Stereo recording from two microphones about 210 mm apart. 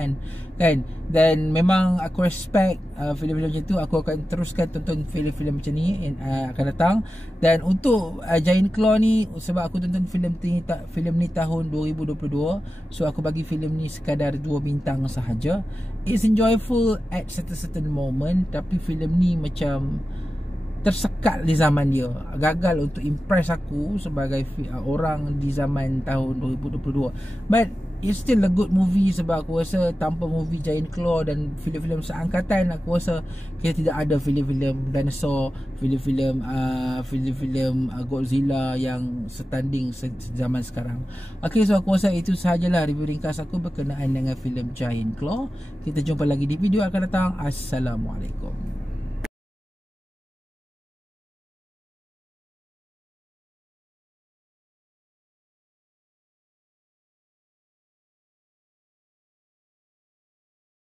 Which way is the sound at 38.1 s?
30° left (ahead or behind).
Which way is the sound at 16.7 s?
5° left (ahead or behind).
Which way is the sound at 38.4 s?
5° left (ahead or behind).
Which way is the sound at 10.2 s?
10° left (ahead or behind).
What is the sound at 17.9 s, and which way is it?
Speech, 5° left (ahead or behind).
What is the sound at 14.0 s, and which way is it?
Speech, 5° left (ahead or behind).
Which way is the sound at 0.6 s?
5° left (ahead or behind).